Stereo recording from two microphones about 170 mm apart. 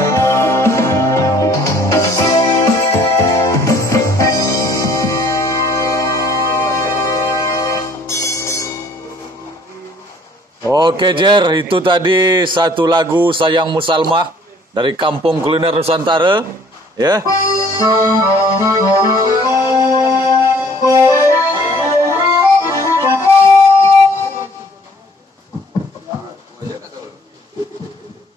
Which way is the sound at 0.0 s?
15° left (ahead or behind).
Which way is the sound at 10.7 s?
25° right (ahead or behind).